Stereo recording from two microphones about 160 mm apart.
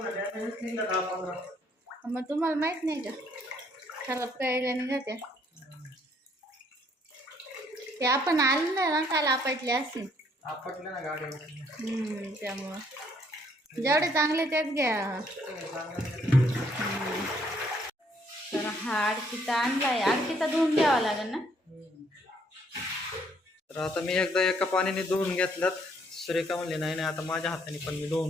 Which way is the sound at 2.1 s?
15° right (ahead or behind).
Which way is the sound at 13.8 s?
20° right (ahead or behind).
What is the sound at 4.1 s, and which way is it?
Speech, 15° right (ahead or behind).